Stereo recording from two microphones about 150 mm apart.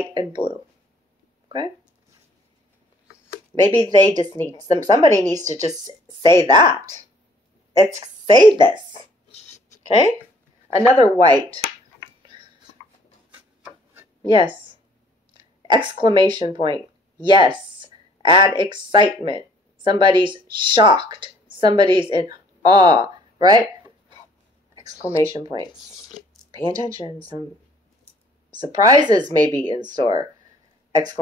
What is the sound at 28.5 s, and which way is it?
Speech, 25° right (ahead or behind).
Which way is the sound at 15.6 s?
30° right (ahead or behind).